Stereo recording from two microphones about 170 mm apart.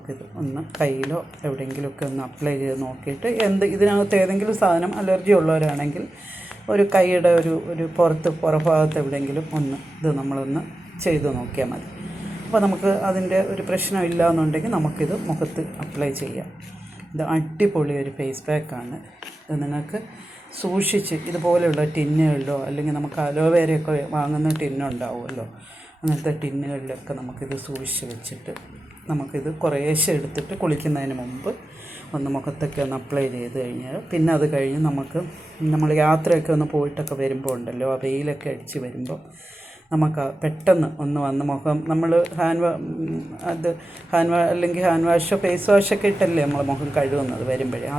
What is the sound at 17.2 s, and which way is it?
A woman's voice, centre (ahead or behind).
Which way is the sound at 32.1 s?
Centre (ahead or behind).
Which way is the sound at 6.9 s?
10° right (ahead or behind).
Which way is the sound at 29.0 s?
5° right (ahead or behind).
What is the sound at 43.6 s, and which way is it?
A man's voice, 15° right (ahead or behind).